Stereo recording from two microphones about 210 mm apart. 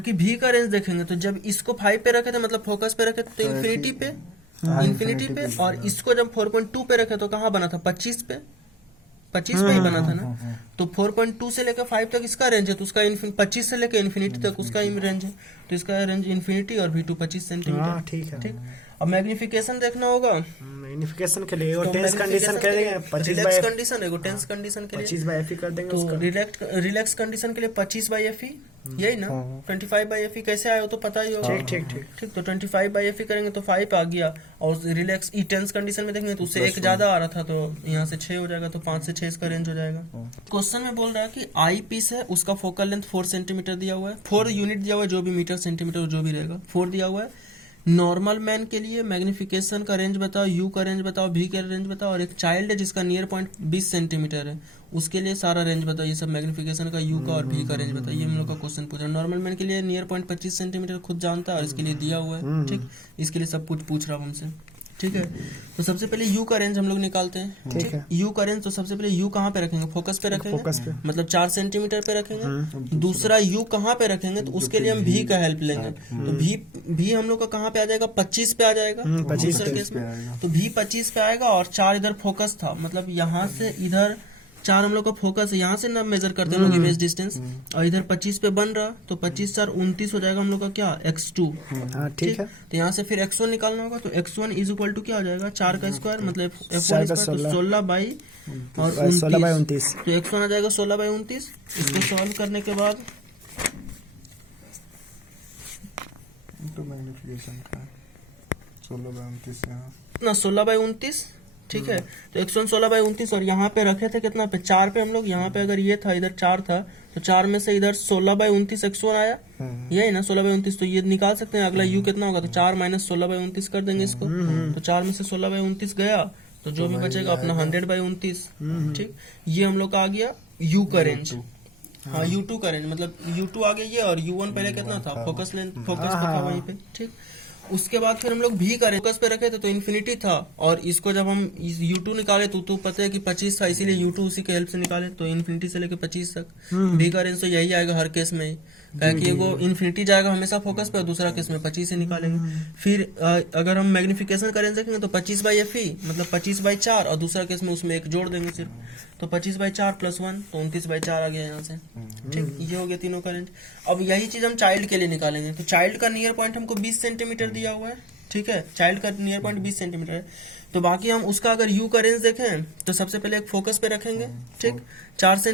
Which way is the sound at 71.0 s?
45° right (ahead or behind).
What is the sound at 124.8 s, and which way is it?
Speech, 50° right (ahead or behind).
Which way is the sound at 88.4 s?
45° right (ahead or behind).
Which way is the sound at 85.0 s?
90° right.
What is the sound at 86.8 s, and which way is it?
Speech, 45° right (ahead or behind).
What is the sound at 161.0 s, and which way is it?
Speech, 45° right (ahead or behind).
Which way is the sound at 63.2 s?
45° right (ahead or behind).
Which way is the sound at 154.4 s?
50° right (ahead or behind).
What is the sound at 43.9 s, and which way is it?
Speech, 40° right (ahead or behind).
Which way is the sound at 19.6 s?
50° right (ahead or behind).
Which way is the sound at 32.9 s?
45° right (ahead or behind).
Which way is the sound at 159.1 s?
55° right (ahead or behind).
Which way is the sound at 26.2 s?
45° right (ahead or behind).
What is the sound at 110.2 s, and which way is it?
Speech, 50° right (ahead or behind).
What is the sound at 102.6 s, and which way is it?
Speech, 40° right (ahead or behind).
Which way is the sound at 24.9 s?
10° right (ahead or behind).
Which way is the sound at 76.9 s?
45° right (ahead or behind).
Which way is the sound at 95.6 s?
90° right.